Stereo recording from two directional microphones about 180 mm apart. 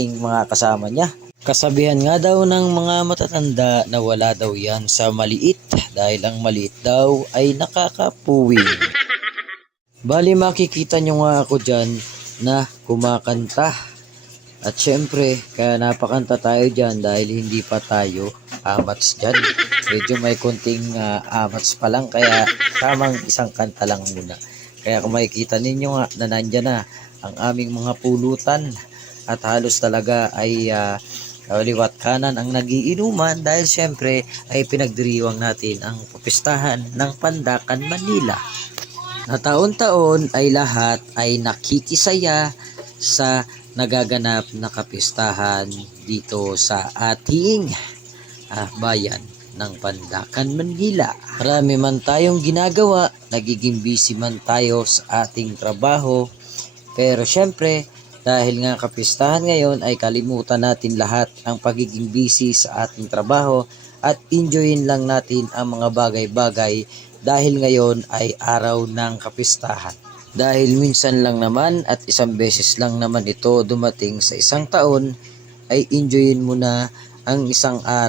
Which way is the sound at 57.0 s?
25° right (ahead or behind).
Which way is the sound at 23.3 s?
25° right (ahead or behind).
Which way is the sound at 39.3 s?
25° right (ahead or behind).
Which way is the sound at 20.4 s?
25° right (ahead or behind).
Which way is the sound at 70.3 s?
40° right (ahead or behind).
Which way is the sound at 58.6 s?
25° right (ahead or behind).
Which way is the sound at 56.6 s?
25° right (ahead or behind).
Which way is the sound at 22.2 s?
Centre (ahead or behind).